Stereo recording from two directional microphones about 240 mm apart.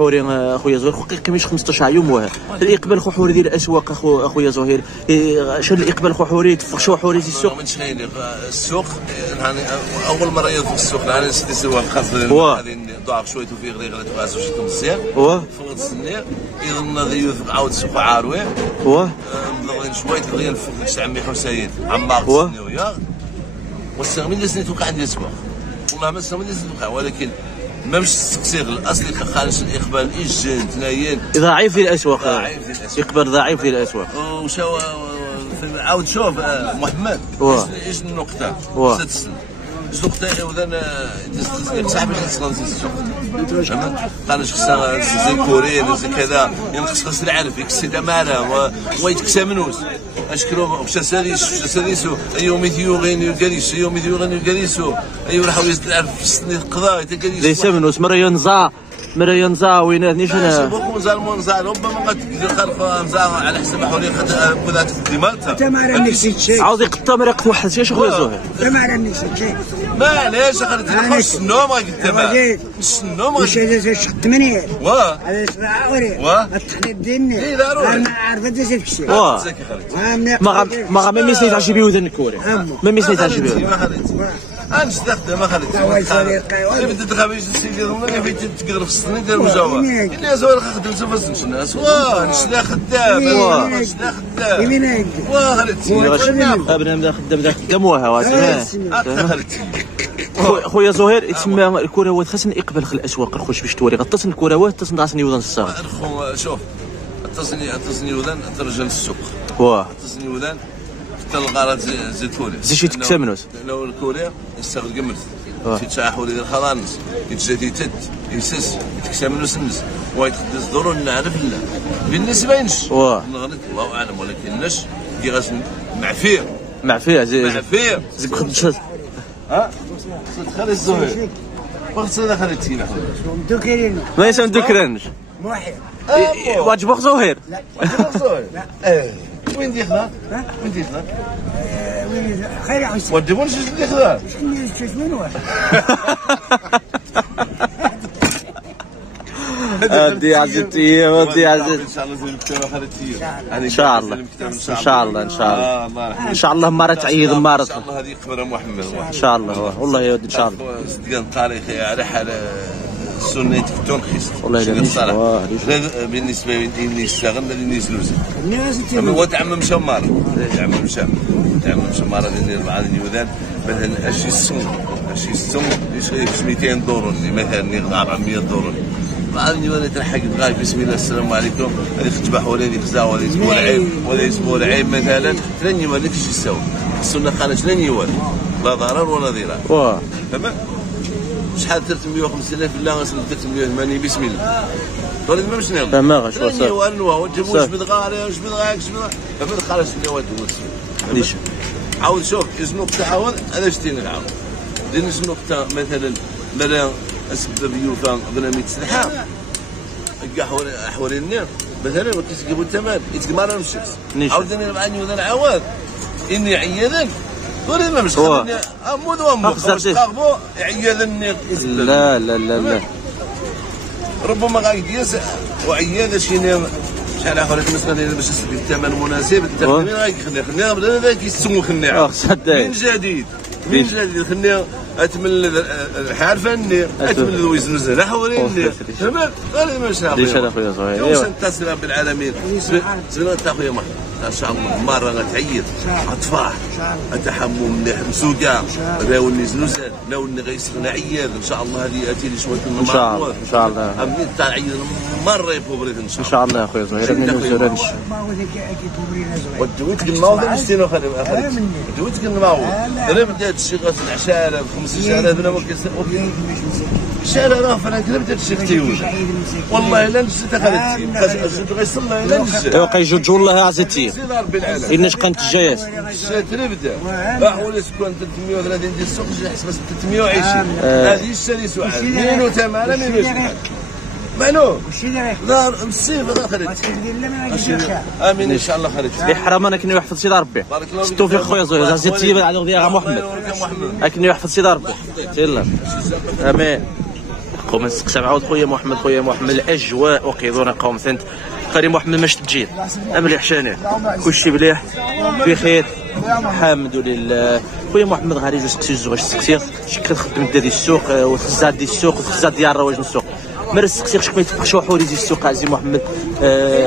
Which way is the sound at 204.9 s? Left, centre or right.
Centre.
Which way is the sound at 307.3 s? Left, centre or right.
Centre.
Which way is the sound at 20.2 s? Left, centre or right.
Centre.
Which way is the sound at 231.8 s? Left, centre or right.
Centre.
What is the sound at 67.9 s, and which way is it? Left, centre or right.
A man's voice, centre.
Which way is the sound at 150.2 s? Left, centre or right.
Centre.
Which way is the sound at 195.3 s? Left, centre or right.
Centre.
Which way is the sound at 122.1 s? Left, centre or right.
Centre.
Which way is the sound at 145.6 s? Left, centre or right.
Centre.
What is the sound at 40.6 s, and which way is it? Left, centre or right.
A man's voice, centre.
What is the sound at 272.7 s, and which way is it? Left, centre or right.
A man's voice, centre.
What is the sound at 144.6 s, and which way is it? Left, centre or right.
A man's voice, centre.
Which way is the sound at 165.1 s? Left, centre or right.
Left.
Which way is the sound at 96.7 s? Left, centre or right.
Left.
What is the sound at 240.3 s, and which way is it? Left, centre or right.
A man's voice, centre.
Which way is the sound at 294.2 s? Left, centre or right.
Centre.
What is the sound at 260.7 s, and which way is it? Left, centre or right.
Speech, centre.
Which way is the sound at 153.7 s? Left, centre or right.
Centre.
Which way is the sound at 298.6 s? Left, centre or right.
Centre.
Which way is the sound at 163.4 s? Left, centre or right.
Centre.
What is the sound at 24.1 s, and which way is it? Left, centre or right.
A man's voice, centre.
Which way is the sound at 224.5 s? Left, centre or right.
Centre.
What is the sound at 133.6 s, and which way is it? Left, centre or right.
Speech, centre.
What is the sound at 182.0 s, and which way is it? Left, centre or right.
A man's voice, centre.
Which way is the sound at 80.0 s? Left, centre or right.
Left.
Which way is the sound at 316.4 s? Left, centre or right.
Centre.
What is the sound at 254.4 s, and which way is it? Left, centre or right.
Speech, centre.